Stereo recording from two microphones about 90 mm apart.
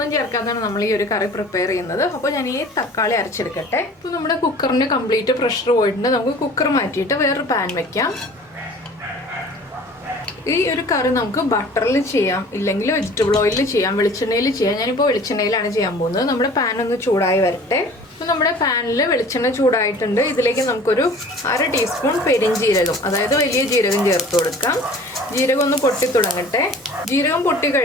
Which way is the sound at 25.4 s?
35° left (ahead or behind).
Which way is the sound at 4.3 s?
50° left (ahead or behind).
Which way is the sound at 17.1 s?
30° left (ahead or behind).